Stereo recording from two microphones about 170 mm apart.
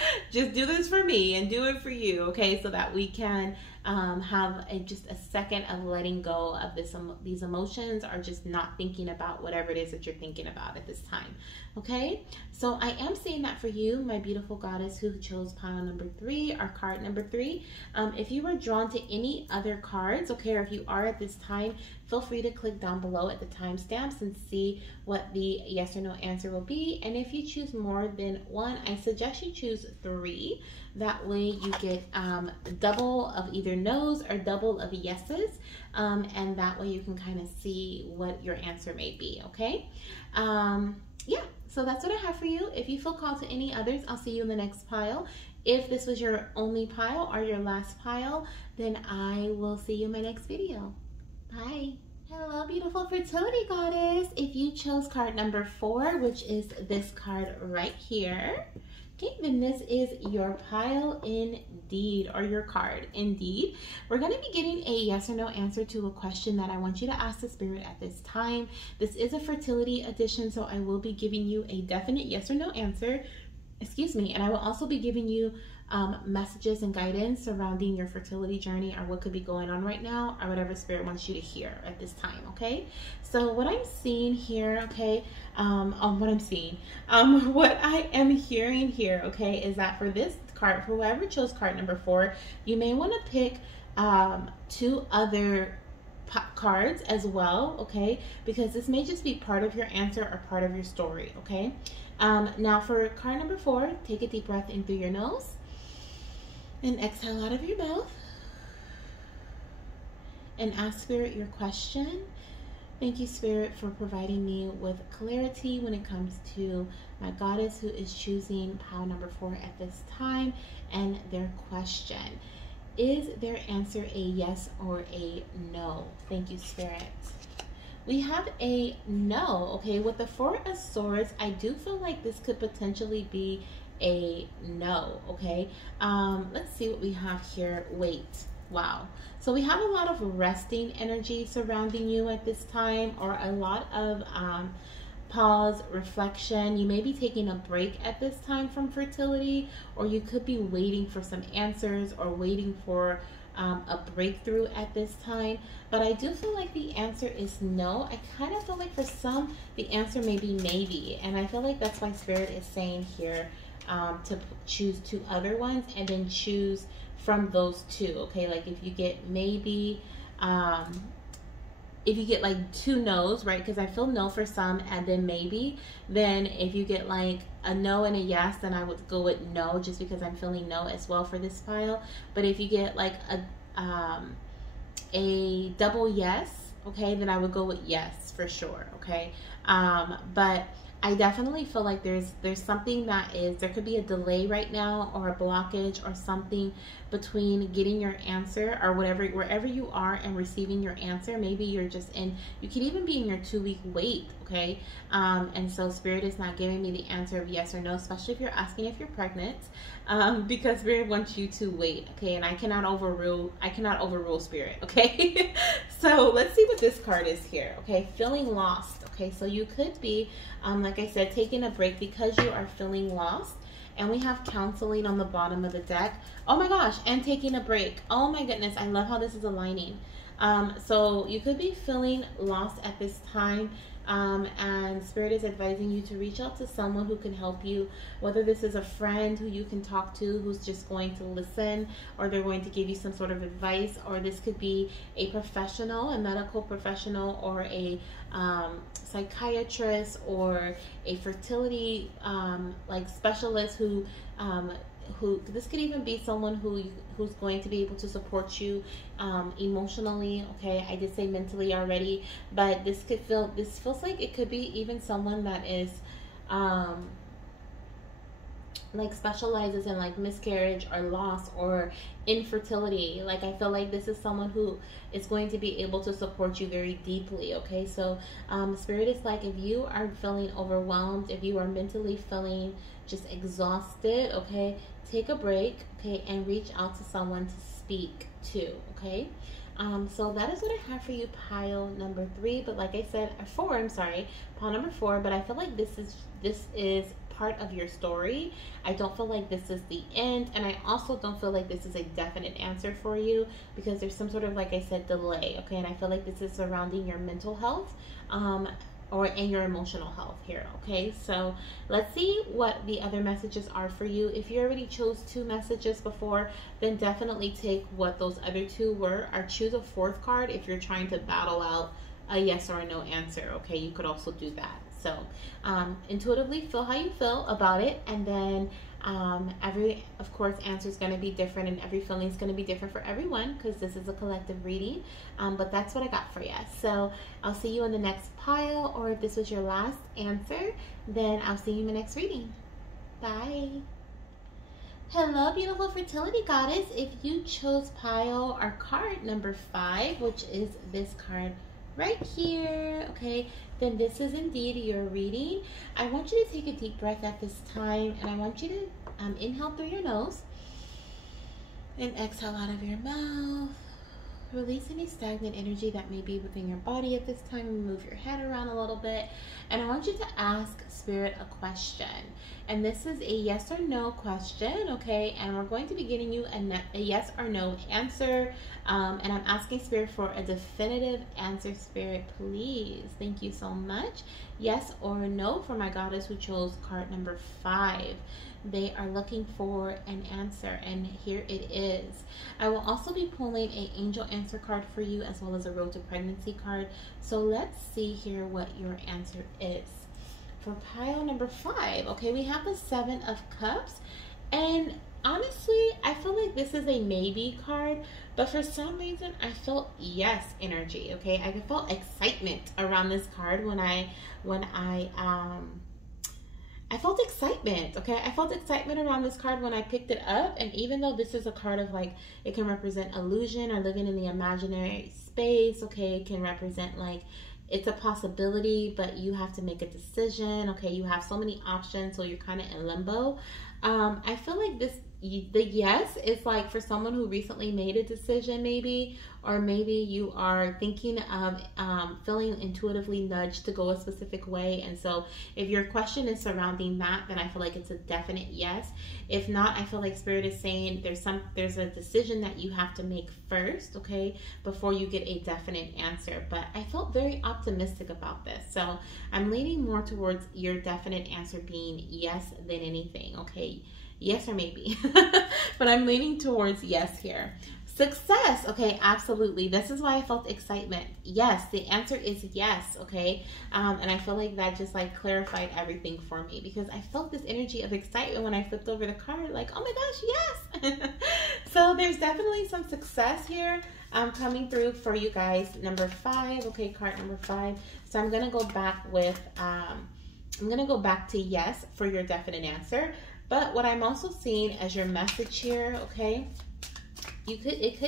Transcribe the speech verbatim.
Just do this for me and do it for you, okay? So that we can um, have a, just a second of letting go of this, um, these emotions, or just not thinking about whatever it is that you're thinking about at this time, okay? So I am saying that for you, my beautiful goddess who chose pile number three, or card number three. Um, if you were drawn to any other cards, okay, or if you are at this time, feel free to click down below at the timestamps and see what the yes or no answer will be. And if you choose more than one, I suggest you choose three. That way you get um, double of either no's or double of yeses. Um, and that way you can kind of see what your answer may be, okay? Um, yeah, so that's what I have for you. If you feel called to any others, I'll see you in the next pile. If this was your only pile or your last pile, then I will see you in my next video. Bye. Hello, beautiful fertility goddess. If you chose card number four, which is this card right here, okay, then this is your pile indeed, or your card indeed. We're going to be getting a yes or no answer to a question that I want you to ask the spirit at this time. This is a fertility edition, so I will be giving you a definite yes or no answer. Excuse me, and I will also be giving you um, messages and guidance surrounding your fertility journey, or what could be going on right now, or whatever spirit wants you to hear at this time, okay? So what I'm seeing here, okay, um, um what I'm seeing, um, what I am hearing here, okay, is that for this card, for whoever chose card number four, you may want to pick um, two other cards as well, okay, because this may just be part of your answer or part of your story, okay? Um, now for card number four, take a deep breath in through your nose and exhale out of your mouth, and ask Spirit your question. Thank you, Spirit, for providing me with clarity when it comes to my goddess who is choosing pile number four at this time and their question. Is their answer a yes or a no? Thank you, Spirit. We have a no, okay? With the Four of Swords, I do feel like this could potentially be a no, okay? Um, let's see what we have here. Wait, wow. So we have a lot of resting energy surrounding you at this time, or a lot of um, pause, reflection. You may be taking a break at this time from fertility, or you could be waiting for some answers, or waiting for Um, a breakthrough at this time. But I do feel like the answer is no. I kind of feel like for some the answer may be maybe, and I feel like that's why Spirit is saying here um, to choose two other ones and then choose from those two, okay? Like if you get maybe um, if you get like two no's, right, because I feel no for some and then maybe, then if you get like a no and a yes, then I would go with no, just because I'm feeling no as well for this pile. But if you get like a um a double yes, okay, then I would go with yes for sure, okay? Um but I definitely feel like there's there's something that is, there could be a delay right now, or a blockage or something between getting your answer, or whatever, wherever you are and receiving your answer. Maybe you're just in, you could even be in your two week wait, okay? Um, and so Spirit is not giving me the answer of yes or no, especially if you're asking if you're pregnant, um, because Spirit wants you to wait, okay? And I cannot overrule, I cannot overrule Spirit, okay? So let's see what this card is here, okay? Feeling lost, okay? So you could be, um, like I said, taking a break because you are feeling lost. And we have counseling on the bottom of the deck. Oh my gosh, and taking a break. Oh my goodness, I love how this is aligning. Um, so you could be feeling lost at this time. Um, and Spirit is advising you to reach out to someone who can help you, whether this is a friend who you can talk to, who's just going to listen, or they're going to give you some sort of advice, or this could be a professional, a medical professional, or a um, psychiatrist, or a fertility um, like specialist who um, who this could even be someone who who's going to be able to support you um, emotionally. Okay, I did say mentally already, but this could feel this feels like it could be even someone that is um, like specializes in like miscarriage or loss or infertility. Like I feel like this is someone who is going to be able to support you very deeply. Okay, so um, Spirit is like, if you are feeling overwhelmed, if you are mentally feeling just exhausted, okay, take a break, okay, and reach out to someone to speak to. Okay, um, so that is what I have for you, pile number three. But like I said, or four, I'm sorry, pile number four. But I feel like this is this is part of your story. I don't feel like this is the end, and I also don't feel like this is a definite answer for you, because there's some sort of, like I said, delay. Okay, and I feel like this is surrounding your mental health um or and your emotional health here. Okay, so let's see what the other messages are for you. If you already chose two messages before, then definitely take what those other two were, or choose a fourth card if you're trying to battle out a yes or a no answer. Okay, you could also do that. So um, intuitively feel how you feel about it, and then um, every, of course, answer is going to be different, and every feeling is going to be different for everyone, because this is a collective reading. Um, but that's what I got for you. So I'll see you in the next pile, or if this was your last answer, then I'll see you in the next reading. Bye. Hello, beautiful fertility goddess. If you chose pile or card number five, which is this card right here, okay, then this is indeed your reading. I want you to take a deep breath at this time, and I want you to um, inhale through your nose and exhale out of your mouth. Release any stagnant energy that may be within your body at this time. Move your head around a little bit, and I want you to ask Spirit a question, and this is a yes or no question, okay, and we're going to be getting you a, a yes or no answer, um, and I'm asking Spirit for a definitive answer. Spirit, please. Thank you so much. Yes or no for my goddess who chose card number five. They are looking for an answer, and here it is. I will also be pulling an angel answer card for you, as well as a road to pregnancy card. So let's see here what your answer is. For pile number five, okay, we have the Seven of Cups, and honestly, I feel like this is a maybe card, but for some reason, I felt yes energy, okay? I felt excitement around this card when I, when I, um, I felt excitement, okay? I felt excitement around this card when I picked it up, and even though this is a card of like, it can represent illusion or living in the imaginary space, okay? It can represent like, it's a possibility, but you have to make a decision, okay? You have so many options, so you're kind of in limbo. Um, I feel like this, the yes is like for someone who recently made a decision maybe, or maybe you are thinking of um, feeling intuitively nudged to go a specific way. And so if your question is surrounding that, then I feel like it's a definite yes. If not, I feel like Spirit is saying there's some, there's a decision that you have to make first, okay, before you get a definite answer. But I felt very optimistic about this. So I'm leaning more towards your definite answer being yes than anything, okay? Yes or maybe, but I'm leaning towards yes here. Success, okay, absolutely. This is why I felt excitement. Yes, the answer is yes, okay? Um, and I feel like that just like clarified everything for me, because I felt this energy of excitement when I flipped over the card, like, oh my gosh, yes. So there's definitely some success here um, coming through for you guys. Number five, okay, card number five. So I'm gonna go back with, um, I'm gonna go back to yes for your definite answer. But what I'm also seeing as your message here, okay, you could, it could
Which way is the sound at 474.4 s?
35° left (ahead or behind).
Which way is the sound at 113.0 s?
35° left (ahead or behind).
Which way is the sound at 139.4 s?
30° left (ahead or behind).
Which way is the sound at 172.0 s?
25° left (ahead or behind).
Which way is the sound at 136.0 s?
30° left (ahead or behind).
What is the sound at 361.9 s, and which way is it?
A woman's voice, 30° left (ahead or behind).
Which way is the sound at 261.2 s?
35° left (ahead or behind).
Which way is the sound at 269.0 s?
35° left (ahead or behind).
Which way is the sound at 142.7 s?
30° left (ahead or behind).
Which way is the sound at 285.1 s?
35° left (ahead or behind).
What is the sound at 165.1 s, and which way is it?
A woman's voice, 35° left (ahead or behind).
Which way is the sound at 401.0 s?
30° left (ahead or behind).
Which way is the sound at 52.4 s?
30° left (ahead or behind).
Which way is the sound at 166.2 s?
35° left (ahead or behind).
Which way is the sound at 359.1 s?
35° left (ahead or behind).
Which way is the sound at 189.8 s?
25° left (ahead or behind).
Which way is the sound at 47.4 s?
30° left (ahead or behind).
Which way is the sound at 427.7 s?
30° left (ahead or behind).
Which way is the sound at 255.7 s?
30° left (ahead or behind).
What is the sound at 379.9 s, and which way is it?
A woman's voice, 30° left (ahead or behind).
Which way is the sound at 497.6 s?
35° left (ahead or behind).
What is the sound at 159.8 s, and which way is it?
A woman's voice, 35° left (ahead or behind).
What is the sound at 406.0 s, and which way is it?
Speech, 35° left (ahead or behind).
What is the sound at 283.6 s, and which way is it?
A woman's voice, 35° left (ahead or behind).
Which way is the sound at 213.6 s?
30° left (ahead or behind).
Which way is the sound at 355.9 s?
35° left (ahead or behind).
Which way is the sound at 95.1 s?
35° left (ahead or behind).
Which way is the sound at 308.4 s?
35° left (ahead or behind).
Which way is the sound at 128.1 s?
35° left (ahead or behind).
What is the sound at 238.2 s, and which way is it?
A woman's voice, 30° left (ahead or behind).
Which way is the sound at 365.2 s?
30° left (ahead or behind).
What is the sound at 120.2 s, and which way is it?
A woman's voice, 35° left (ahead or behind).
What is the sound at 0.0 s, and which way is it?
Speech, 35° left (ahead or behind).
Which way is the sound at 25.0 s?
35° left (ahead or behind).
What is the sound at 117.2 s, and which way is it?
A woman's voice, 30° left (ahead or behind).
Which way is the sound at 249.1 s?
30° left (ahead or behind).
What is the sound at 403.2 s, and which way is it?
A woman's voice, 30° left (ahead or behind).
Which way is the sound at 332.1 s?
35° left (ahead or behind).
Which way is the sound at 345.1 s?
30° left (ahead or behind).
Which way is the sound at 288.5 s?
35° left (ahead or behind).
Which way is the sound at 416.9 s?
35° left (ahead or behind).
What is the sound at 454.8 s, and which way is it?
A woman's voice, 30° left (ahead or behind).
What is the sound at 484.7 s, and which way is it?
A woman's voice, 35° left (ahead or behind).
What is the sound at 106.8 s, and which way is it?
A woman's voice, 30° left (ahead or behind).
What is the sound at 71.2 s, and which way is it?
A woman's voice, 30° left (ahead or behind).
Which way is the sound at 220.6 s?
35° left (ahead or behind).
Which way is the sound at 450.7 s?
35° left (ahead or behind).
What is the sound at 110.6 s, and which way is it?
A woman's voice, 30° left (ahead or behind).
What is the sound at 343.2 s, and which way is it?
A woman's voice, 35° left (ahead or behind).